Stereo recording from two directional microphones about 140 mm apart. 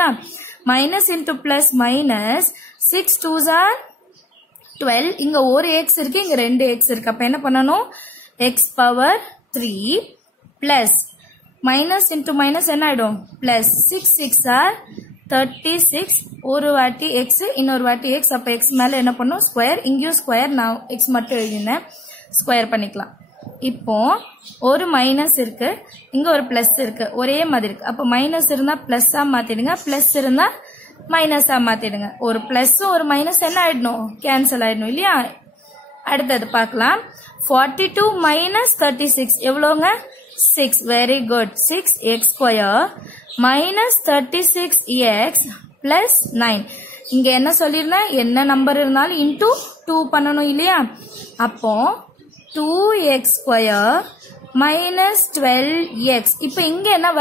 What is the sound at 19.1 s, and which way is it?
Speech, 15° left (ahead or behind).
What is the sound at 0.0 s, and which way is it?
A woman's voice, 15° left (ahead or behind).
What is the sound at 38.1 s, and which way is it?
A woman's voice, 10° left (ahead or behind).